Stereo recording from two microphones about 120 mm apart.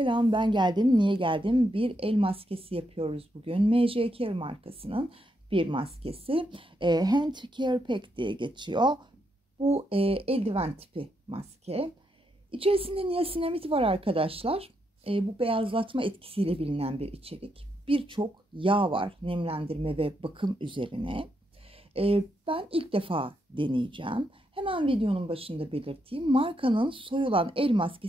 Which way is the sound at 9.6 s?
55° right (ahead or behind).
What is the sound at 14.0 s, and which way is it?
Speech, 50° right (ahead or behind).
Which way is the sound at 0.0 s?
45° right (ahead or behind).